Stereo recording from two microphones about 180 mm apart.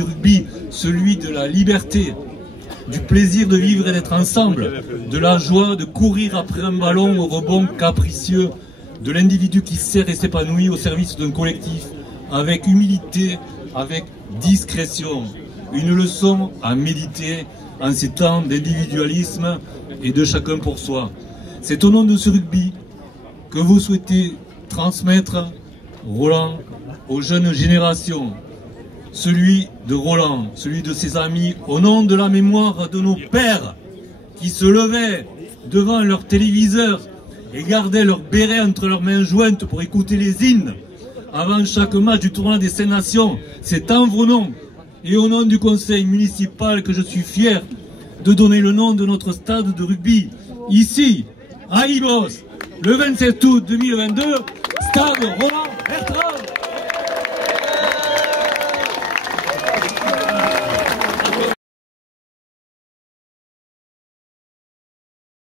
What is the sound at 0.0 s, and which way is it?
A man's voice, 65° left (ahead or behind).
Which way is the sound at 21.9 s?
65° left (ahead or behind).